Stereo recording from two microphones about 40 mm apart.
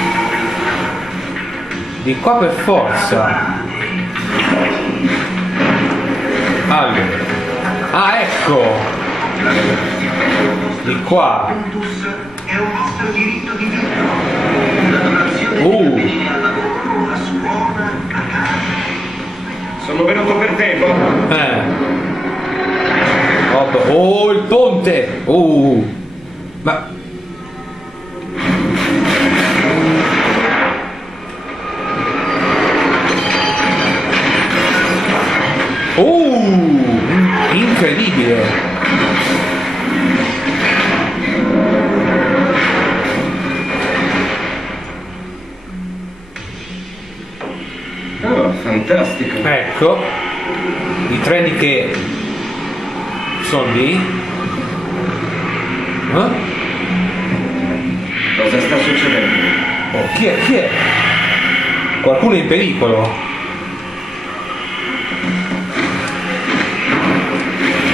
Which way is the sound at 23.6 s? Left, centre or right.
Centre.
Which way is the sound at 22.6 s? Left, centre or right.
Centre.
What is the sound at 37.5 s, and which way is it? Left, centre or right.
Music, centre.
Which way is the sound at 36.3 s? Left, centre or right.
Centre.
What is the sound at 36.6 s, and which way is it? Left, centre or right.
Vehicle, centre.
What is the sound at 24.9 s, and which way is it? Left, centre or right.
A man's voice, left.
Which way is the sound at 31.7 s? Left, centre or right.
Centre.